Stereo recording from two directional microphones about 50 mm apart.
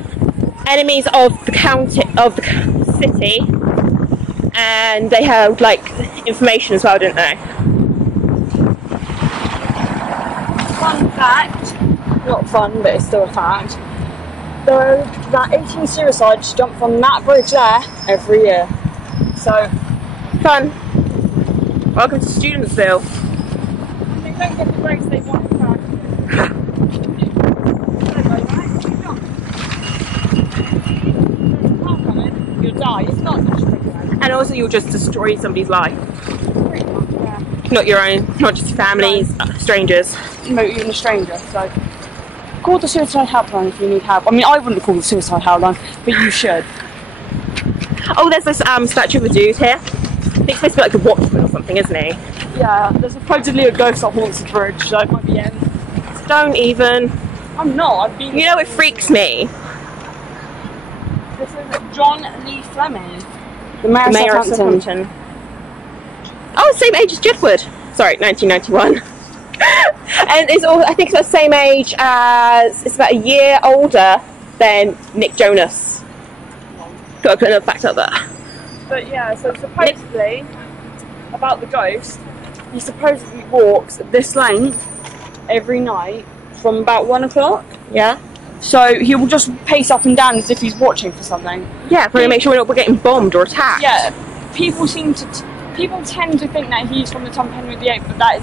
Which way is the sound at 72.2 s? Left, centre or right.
Right.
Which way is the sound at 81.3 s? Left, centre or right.
Right.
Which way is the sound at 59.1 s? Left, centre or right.
Right.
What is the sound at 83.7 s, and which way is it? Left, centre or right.
Speech, right.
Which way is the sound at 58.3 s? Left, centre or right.
Right.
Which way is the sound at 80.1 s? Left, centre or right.
Centre.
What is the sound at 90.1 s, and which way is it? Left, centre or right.
Speech, left.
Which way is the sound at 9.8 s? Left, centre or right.
Centre.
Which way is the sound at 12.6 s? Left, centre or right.
Left.